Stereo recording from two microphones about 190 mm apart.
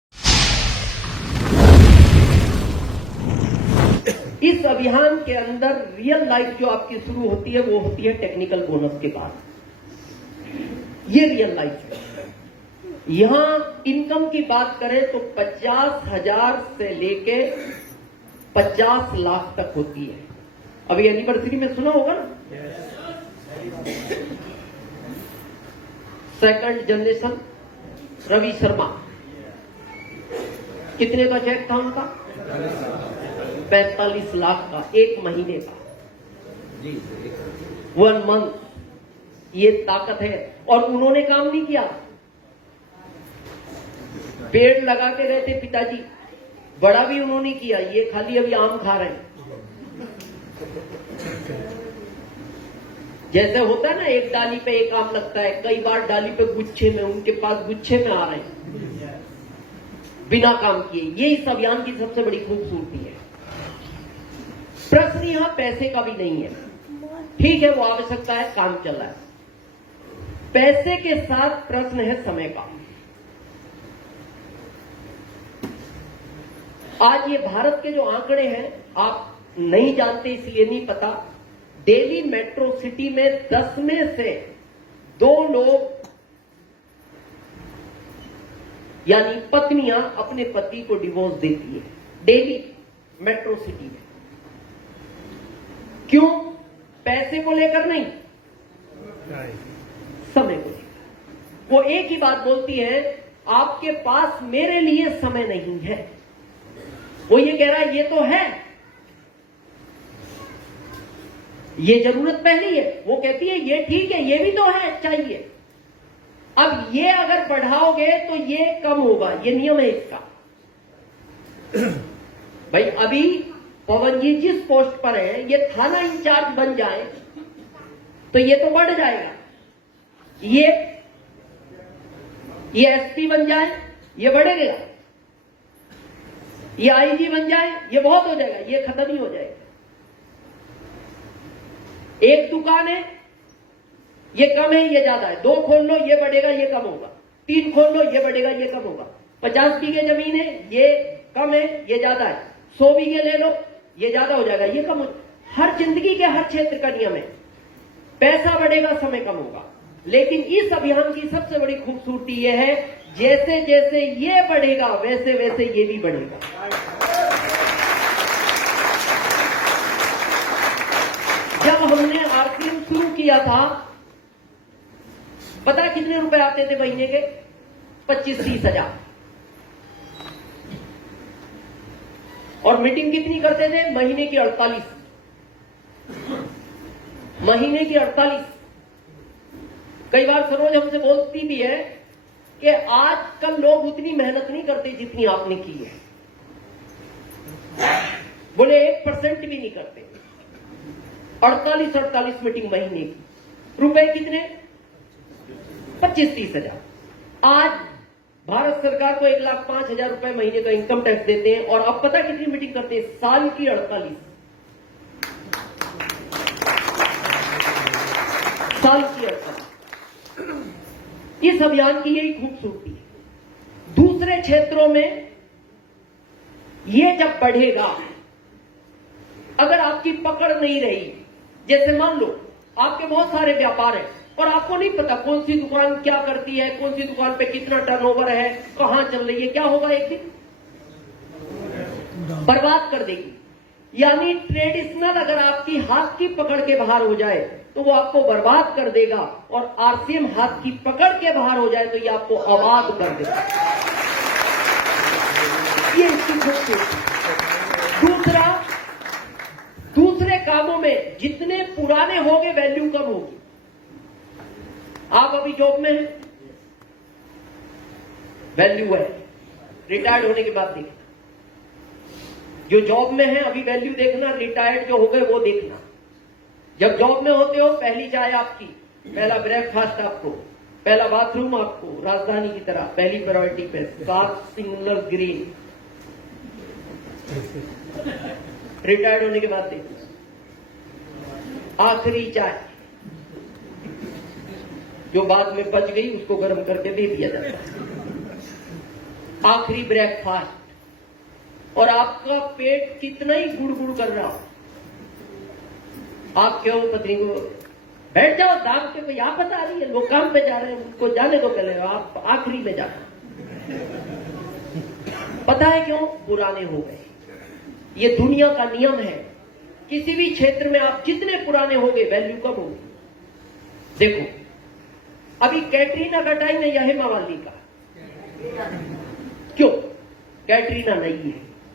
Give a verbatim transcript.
इस अभियान के अंदर रियल लाइफ जो आपकी शुरू होती है वो होती है टेक्निकल बोनस के बाद। ये रियल लाइफ है। यहां इनकम की बात करें तो पचास हजार से लेके पचास लाख तक होती है। अभी एनिवर्सरी में सुना होगा ना, सेकंड जनरेशन रवि शर्मा, कितने का चेक था उनका? पैंतालीस लाख का, एक महीने का, वन मंथ। ये ताकत है। और उन्होंने काम नहीं किया, पेड़ लगा के गए थे पिताजी, बड़ा भी उन्होंने किया। ये खाली अभी आम खा रहे हैं। जैसे होता है ना, एक डाली पे एक आम लगता है, कई बार डाली पे गुच्छे में, उनके पास गुच्छे में आ रहे हैं बिना काम किए। ये इस अभियान की सबसे बड़ी खूबसूरती है। प्रश्न यहां पैसे का भी नहीं है, ठीक है, वो आवश्यकता है, काम चल रहा है। पैसे के साथ प्रश्न है समय का। आज ये भारत के जो आंकड़े हैं, आप नहीं जानते इसलिए नहीं पता, दिल्ली मेट्रो सिटी में दस में से दो लोग यानी पत्नियां अपने पति को डिवोर्स देती है दिल्ली मेट्रो सिटी में। क्यों? पैसे को लेकर नहीं, समय को लेकर। वो एक ही बात बोलती है, आपके पास मेरे लिए समय नहीं है। वो ये कह रहा है, ये तो है, ये जरूरत पहली है। वो कहती है ये ठीक है, ये भी तो है, चाहिए। अब ये अगर बढ़ाओगे तो ये कम होगा, ये नियम है इसका। भाई अभी पवन जी जिस पोस्ट पर है, ये थाना इंचार्ज बन जाए तो ये तो बढ़ जाएगा। ये ये एसपी बन जाए, ये बढ़ेगा। ये आईजी बन जाए, ये बहुत हो जाएगा, ये खत्म ही हो जाएगा। एक दुकान है, ये कम है, ये ज्यादा है। दो खोल लो, ये बढ़ेगा, ये कम होगा। तीन खोल लो, ये बढ़ेगा, ये कम होगा। पचास बीघे जमीन है, ये कम है, ये ज्यादा है। सौ बीघे ले लो, ये ज्यादा हो जाएगा, ये कम हो जाएगा। हर जिंदगी के हर क्षेत्र का नियम है। पैसा बढ़ेगा, समय कम होगा। लेकिन इस अभियान की सबसे बड़ी खूबसूरती यह है, जैसे जैसे ये बढ़ेगा वैसे वैसे ये भी बढ़ेगा। जब हमने आरसीएम शुरू किया था पता है कितने रुपए आते थे महीने के? पच्चीस तीस हजार। और मीटिंग कितनी करते थे? महीने की अड़तालीस, महीने की अड़तालीस। कई बार सरोज हमसे बोलती भी है कि आजकल लोग उतनी मेहनत नहीं करते जितनी आपने की है। बोले एक परसेंट भी नहीं करते। अड़तालीस अड़तालीस मीटिंग महीने की, रुपए कितने? पच्चीस तीस हजार। आज भारत सरकार को एक लाख पांच हजार रुपए महीने का इनकम टैक्स देते हैं और अब पता कितनी मीटिंग करते हैं? साल की अड़तालीस, साल की अड़तालीस। इस अभियान की यही खूबसूरती है। दूसरे क्षेत्रों में ये जब बढ़ेगा, अगर आपकी पकड़ नहीं रही, जैसे मान लो आपके बहुत सारे व्यापार हैं और आपको नहीं पता कौन सी दुकान क्या करती है, कौन सी दुकान पे कितना टर्नओवर है, कहां चल रही है, क्या होगा? एक दिन बर्बाद कर देगी। यानी ट्रेडिशनल अगर आपकी हाथ की पकड़ के बाहर हो जाए तो वो आपको बर्बाद कर देगा, और आरसीएम हाथ की पकड़ के बाहर हो जाए तो ये आपको आबाद कर देगा। ये इसकी खूबसूरती। दूसरा, दूसरे कामों में जितने पुराने होंगे वैल्यू कम होगी। आप अभी जॉब में हैं, वैल्यू है, रिटायर्ड होने के बाद देखना। जो जॉब में है अभी वैल्यू देखना, रिटायर्ड जो हो गए वो देखना। जब जॉब में होते हो पहली चाय आपकी, पहला ब्रेकफास्ट आपको, पहला बाथरूम आपको, राजधानी की तरह पहली प्रायोरिटी पे, कार सिग्नल ग्रीन। रिटायर्ड होने के बाद देखना आखिरी चाय जो बाद में बच गई उसको गर्म करके दे दिया जाता है, आखिरी ब्रेकफास्ट। और आपका पेट कितना ही गुड़गुड़ कर रहा हो, आप क्यों पत्नी को बैठ जाओ दाम पे, कोई आप बता रही है, लोग काम पे जा रहे हैं, उनको जाने दो पहले, आप आखिरी में जाना। पता है क्यों? पुराने हो गए। ये दुनिया का नियम है। किसी भी क्षेत्र में आप जितने पुराने होंगे वैल्यू कम होगी। देखो अभी कैटरीना का टाइम है या हेमा मालिनी का? क्यों? कैटरीना नहीं है,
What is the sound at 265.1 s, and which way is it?
A man's voice, 40° left (ahead or behind).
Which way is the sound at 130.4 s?
40° left (ahead or behind).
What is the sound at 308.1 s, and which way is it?
Speech, 40° left (ahead or behind).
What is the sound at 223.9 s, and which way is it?
Speech, 40° left (ahead or behind).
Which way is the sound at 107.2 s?
40° left (ahead or behind).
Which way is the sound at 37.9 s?
40° left (ahead or behind).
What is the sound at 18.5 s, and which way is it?
Speech, 40° left (ahead or behind).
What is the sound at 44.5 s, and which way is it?
Speech, 40° left (ahead or behind).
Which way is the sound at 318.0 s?
40° left (ahead or behind).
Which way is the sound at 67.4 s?
40° left (ahead or behind).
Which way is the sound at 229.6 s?
40° left (ahead or behind).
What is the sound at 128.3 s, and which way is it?
A woman's voice, 40° left (ahead or behind).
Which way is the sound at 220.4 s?
60° right (ahead or behind).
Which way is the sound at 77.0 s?
40° left (ahead or behind).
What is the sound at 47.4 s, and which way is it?
A woman's voice, 40° left (ahead or behind).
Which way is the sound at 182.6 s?
40° left (ahead or behind).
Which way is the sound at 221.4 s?
40° left (ahead or behind).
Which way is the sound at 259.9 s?
40° left (ahead or behind).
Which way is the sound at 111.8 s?
40° left (ahead or behind).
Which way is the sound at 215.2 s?
60° left (ahead or behind).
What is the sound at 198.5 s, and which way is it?
A man's voice, 40° left (ahead or behind).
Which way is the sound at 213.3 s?
40° left (ahead or behind).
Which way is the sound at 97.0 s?
40° left (ahead or behind).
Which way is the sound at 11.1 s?
40° left (ahead or behind).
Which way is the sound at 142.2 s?
40° left (ahead or behind).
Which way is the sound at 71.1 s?
45° left (ahead or behind).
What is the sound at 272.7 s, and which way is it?
A man's voice, 40° left (ahead or behind).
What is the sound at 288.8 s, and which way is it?
A woman's voice, 40° left (ahead or behind).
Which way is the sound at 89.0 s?
40° left (ahead or behind).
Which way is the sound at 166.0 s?
45° left (ahead or behind).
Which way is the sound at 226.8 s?
40° left (ahead or behind).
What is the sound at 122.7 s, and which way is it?
A woman's voice, 40° left (ahead or behind).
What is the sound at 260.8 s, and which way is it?
A woman's voice, 40° left (ahead or behind).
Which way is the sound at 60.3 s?
40° left (ahead or behind).